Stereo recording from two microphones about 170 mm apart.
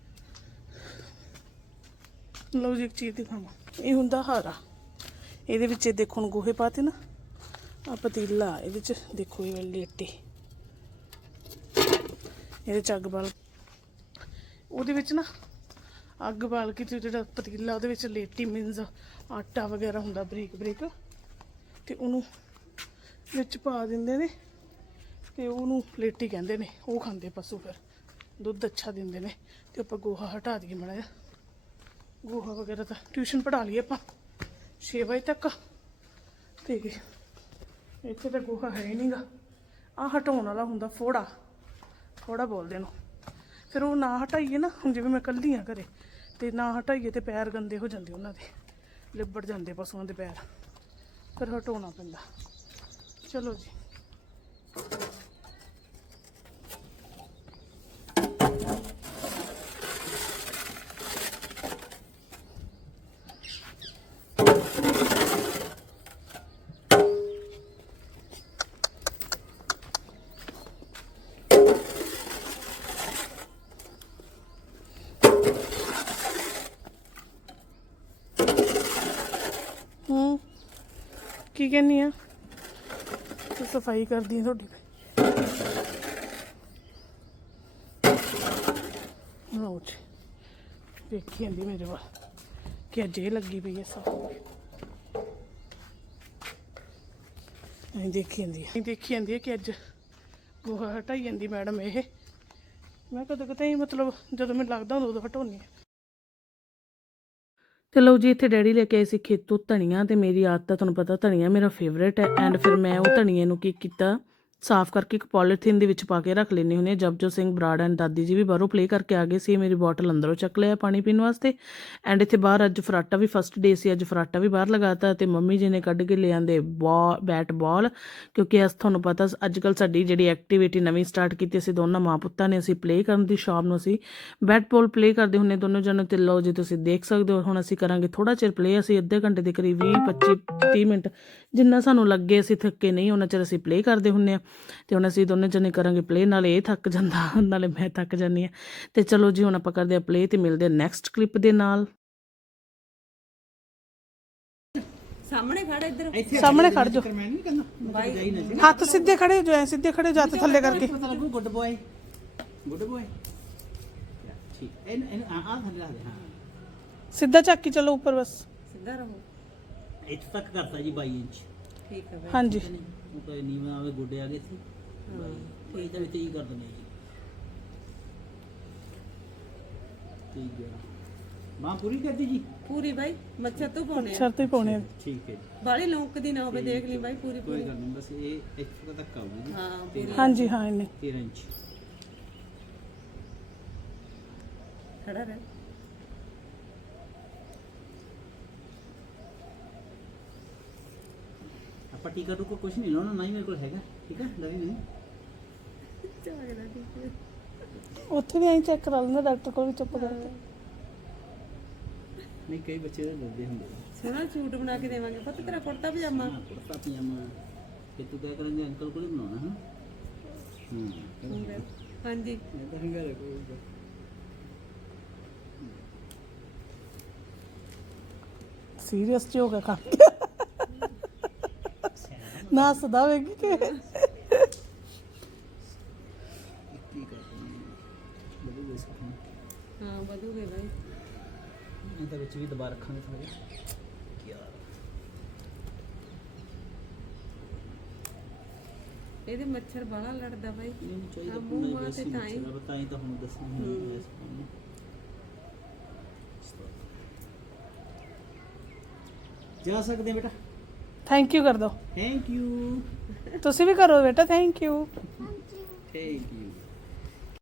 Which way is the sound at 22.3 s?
5° right (ahead or behind).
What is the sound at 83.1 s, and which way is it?
Sewing machine, centre (ahead or behind).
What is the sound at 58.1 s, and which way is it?
Wood, 5° left (ahead or behind).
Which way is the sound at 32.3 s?
10° right (ahead or behind).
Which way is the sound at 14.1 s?
Centre (ahead or behind).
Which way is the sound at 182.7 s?
65° right (ahead or behind).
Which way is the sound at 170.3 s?
30° right (ahead or behind).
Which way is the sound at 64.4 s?
10° left (ahead or behind).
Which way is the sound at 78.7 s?
15° left (ahead or behind).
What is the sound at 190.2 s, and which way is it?
A woman's voice, 10° right (ahead or behind).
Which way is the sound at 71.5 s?
25° left (ahead or behind).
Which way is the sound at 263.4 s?
10° right (ahead or behind).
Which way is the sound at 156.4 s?
5° right (ahead or behind).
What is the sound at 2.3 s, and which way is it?
Speech, 5° right (ahead or behind).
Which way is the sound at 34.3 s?
10° right (ahead or behind).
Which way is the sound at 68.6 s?
15° left (ahead or behind).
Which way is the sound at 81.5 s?
5° left (ahead or behind).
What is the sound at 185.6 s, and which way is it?
A woman's voice, 60° right (ahead or behind).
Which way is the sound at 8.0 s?
10° right (ahead or behind).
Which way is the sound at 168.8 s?
65° right (ahead or behind).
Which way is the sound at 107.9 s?
5° left (ahead or behind).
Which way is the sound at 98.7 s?
Centre (ahead or behind).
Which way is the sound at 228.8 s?
15° right (ahead or behind).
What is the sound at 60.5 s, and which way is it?
Coin, centre (ahead or behind).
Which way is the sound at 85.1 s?
Centre (ahead or behind).